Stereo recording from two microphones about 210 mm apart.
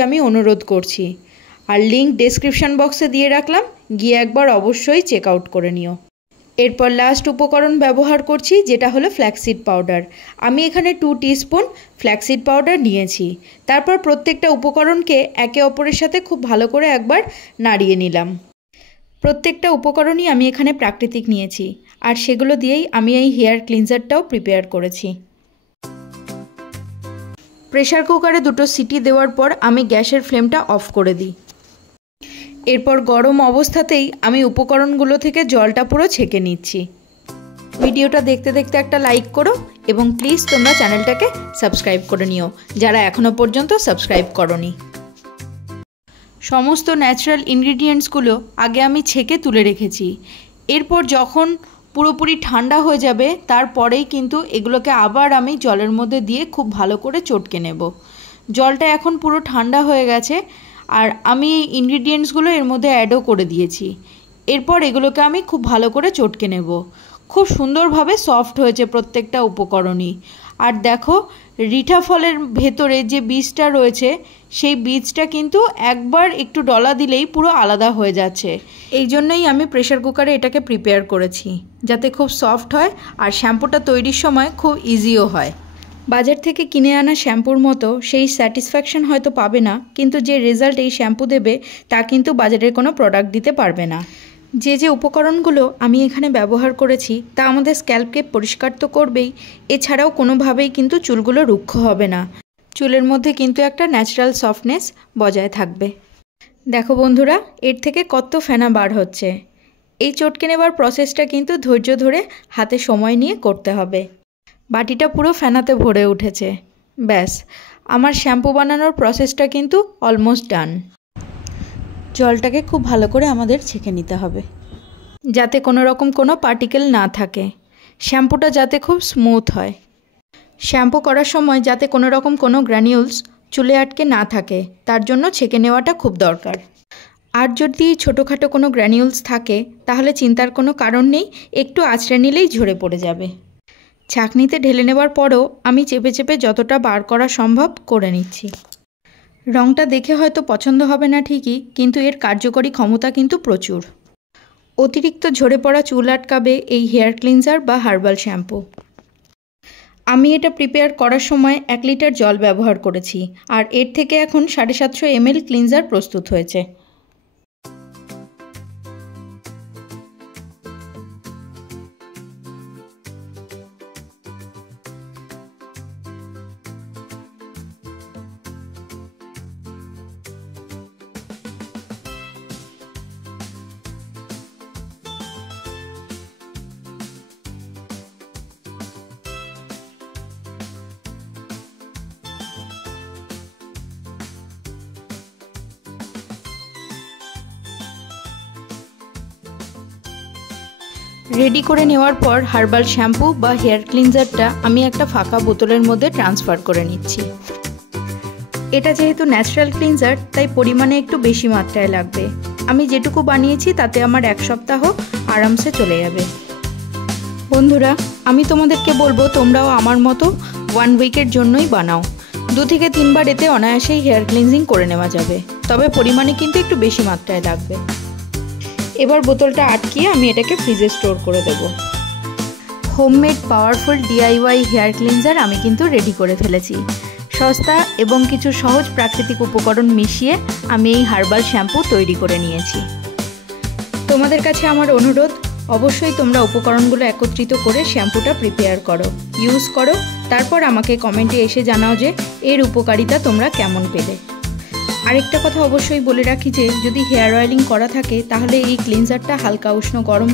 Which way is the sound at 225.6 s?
50° left (ahead or behind).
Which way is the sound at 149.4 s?
50° left (ahead or behind).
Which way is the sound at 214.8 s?
Centre (ahead or behind).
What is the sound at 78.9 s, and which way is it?
Speech, 55° left (ahead or behind).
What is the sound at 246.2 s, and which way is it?
Speech, 50° left (ahead or behind).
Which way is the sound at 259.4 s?
50° left (ahead or behind).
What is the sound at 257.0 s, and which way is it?
Speech, 55° left (ahead or behind).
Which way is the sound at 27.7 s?
55° left (ahead or behind).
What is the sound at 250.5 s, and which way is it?
Speech, 50° left (ahead or behind).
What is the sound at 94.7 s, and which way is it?
Speech, 55° left (ahead or behind).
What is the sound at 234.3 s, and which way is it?
Speech, 40° left (ahead or behind).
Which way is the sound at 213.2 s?
45° left (ahead or behind).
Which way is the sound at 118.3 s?
45° left (ahead or behind).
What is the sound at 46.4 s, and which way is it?
Speech, 50° left (ahead or behind).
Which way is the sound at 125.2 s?
50° left (ahead or behind).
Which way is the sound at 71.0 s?
35° left (ahead or behind).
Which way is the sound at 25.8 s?
Centre (ahead or behind).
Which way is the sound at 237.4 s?
40° left (ahead or behind).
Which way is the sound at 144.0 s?
50° left (ahead or behind).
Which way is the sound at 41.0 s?
45° left (ahead or behind).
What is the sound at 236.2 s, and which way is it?
Music, 45° left (ahead or behind).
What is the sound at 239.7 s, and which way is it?
Speech, 35° left (ahead or behind).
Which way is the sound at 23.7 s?
45° left (ahead or behind).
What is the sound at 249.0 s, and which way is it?
Speech, centre (ahead or behind).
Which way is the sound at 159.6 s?
50° left (ahead or behind).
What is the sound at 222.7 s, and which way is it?
Music, 50° left (ahead or behind).